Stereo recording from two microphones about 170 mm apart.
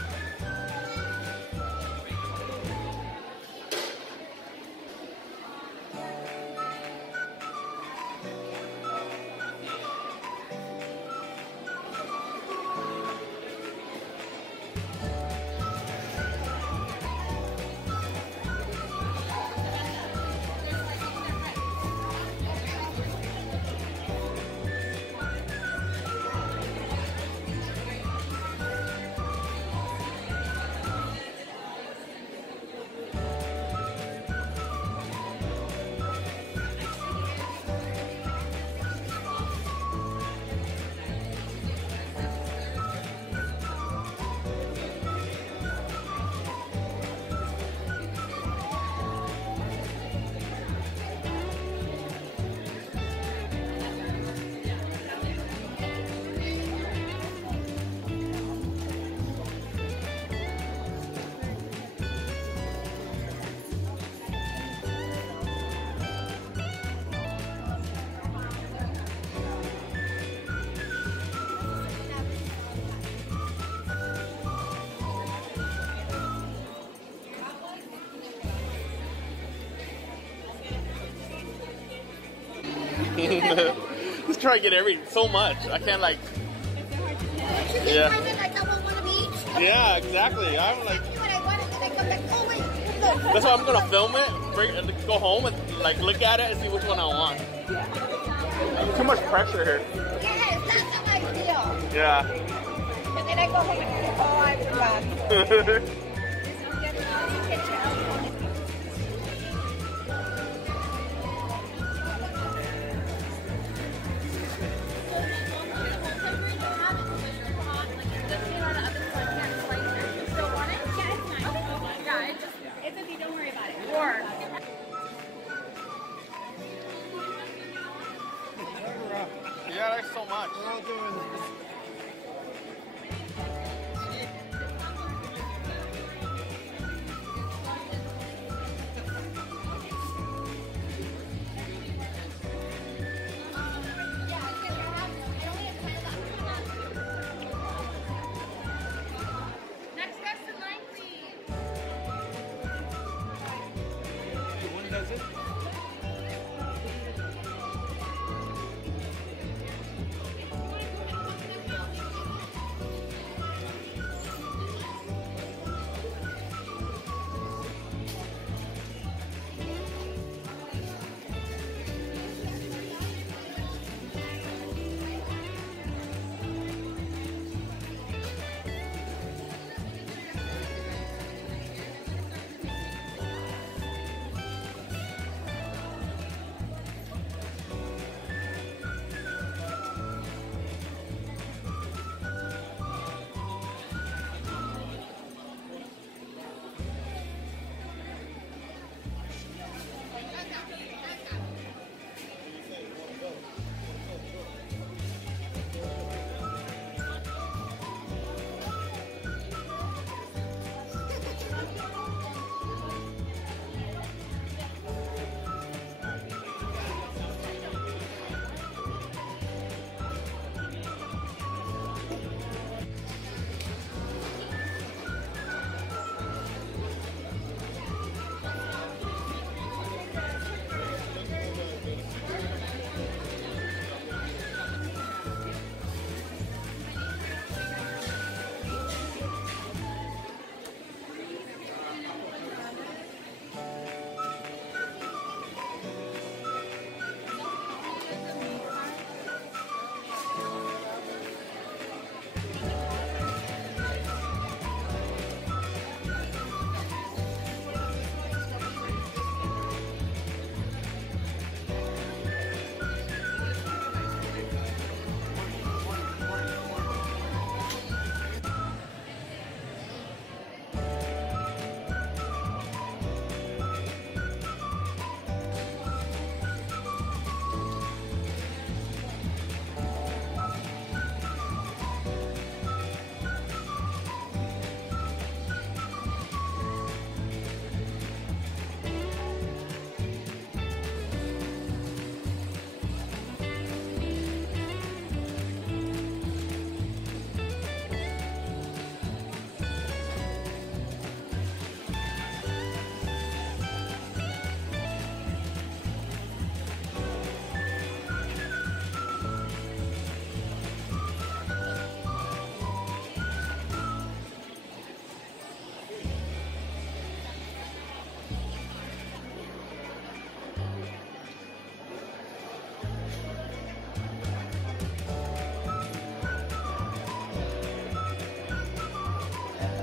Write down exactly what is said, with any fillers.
Just try to get every so much. I can't like. Yeah. Like I want one of each. Yeah, exactly. I'm like. That's why I'm gonna film it, bring it, go home and like look at it and see which one I want. Yeah. Too much pressure here. Yes, that's the ideal. Yeah. And then I go home and say, oh, I forgot. Yeah, there's so much. We're all doing this. Next guest in line, please. One does it.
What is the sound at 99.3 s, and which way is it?
Speech, 20° right (ahead or behind).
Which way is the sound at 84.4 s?
25° left (ahead or behind).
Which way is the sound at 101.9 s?
15° right (ahead or behind).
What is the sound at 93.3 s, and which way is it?
Speech, 35° left (ahead or behind).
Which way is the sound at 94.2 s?
30° left (ahead or behind).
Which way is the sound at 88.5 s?
80° left.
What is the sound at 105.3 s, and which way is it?
Speech, 20° right (ahead or behind).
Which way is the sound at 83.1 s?
Centre (ahead or behind).